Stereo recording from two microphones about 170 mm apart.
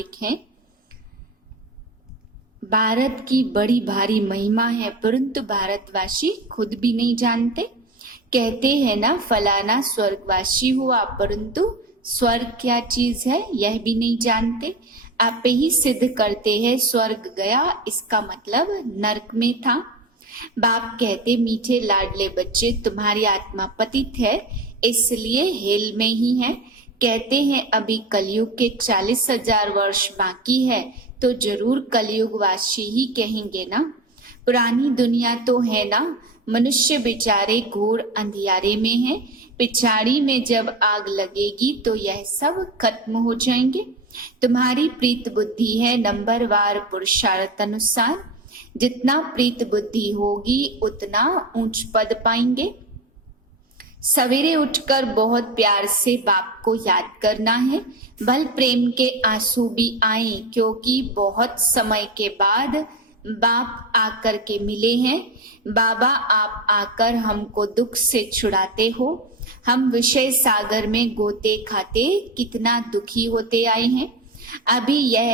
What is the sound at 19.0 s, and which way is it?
A woman's voice, 55° right (ahead or behind).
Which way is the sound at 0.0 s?
60° right (ahead or behind).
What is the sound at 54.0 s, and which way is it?
A woman's voice, 55° right (ahead or behind).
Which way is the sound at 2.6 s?
60° right (ahead or behind).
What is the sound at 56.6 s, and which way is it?
A woman's voice, 55° right (ahead or behind).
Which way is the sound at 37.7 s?
55° right (ahead or behind).